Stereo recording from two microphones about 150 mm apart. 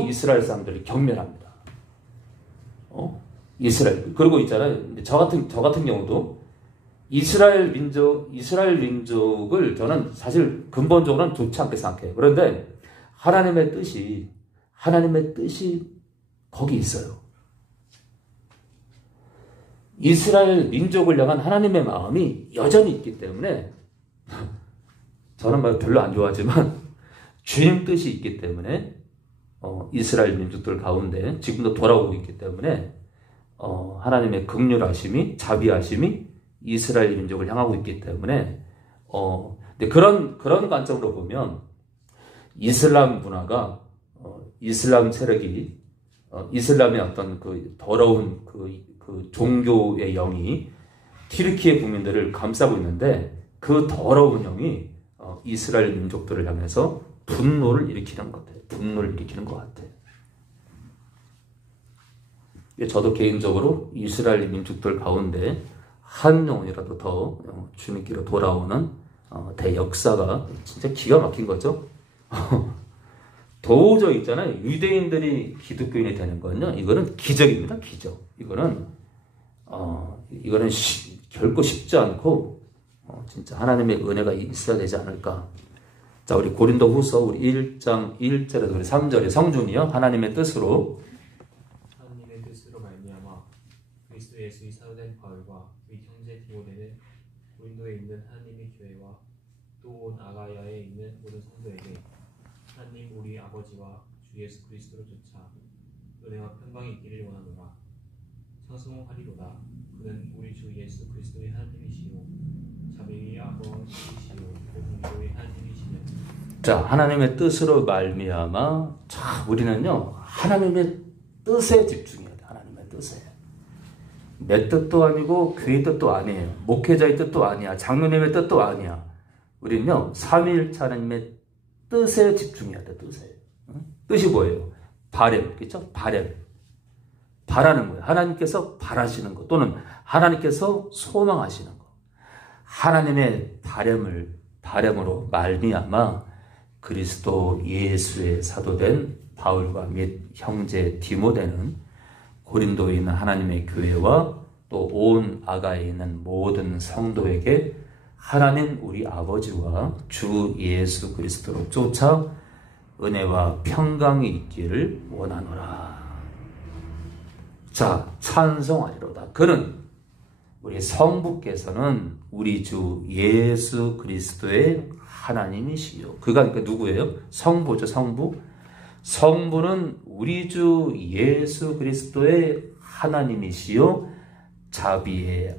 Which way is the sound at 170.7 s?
15° right (ahead or behind).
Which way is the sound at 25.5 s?
5° left (ahead or behind).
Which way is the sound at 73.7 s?
20° left (ahead or behind).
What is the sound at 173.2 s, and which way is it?
Speech, 20° right (ahead or behind).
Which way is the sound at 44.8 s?
25° left (ahead or behind).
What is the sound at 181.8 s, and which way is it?
Speech, 20° right (ahead or behind).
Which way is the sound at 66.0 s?
20° left (ahead or behind).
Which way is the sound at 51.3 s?
20° left (ahead or behind).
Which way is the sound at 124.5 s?
20° right (ahead or behind).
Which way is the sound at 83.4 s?
20° left (ahead or behind).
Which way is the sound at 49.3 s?
20° left (ahead or behind).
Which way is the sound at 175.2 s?
10° right (ahead or behind).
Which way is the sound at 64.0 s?
15° left (ahead or behind).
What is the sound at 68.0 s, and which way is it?
Speech, 20° left (ahead or behind).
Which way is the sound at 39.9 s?
15° left (ahead or behind).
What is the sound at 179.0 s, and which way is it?
A man's voice, centre (ahead or behind).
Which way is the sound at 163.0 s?
25° right (ahead or behind).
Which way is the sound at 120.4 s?
15° right (ahead or behind).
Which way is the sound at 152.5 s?
25° right (ahead or behind).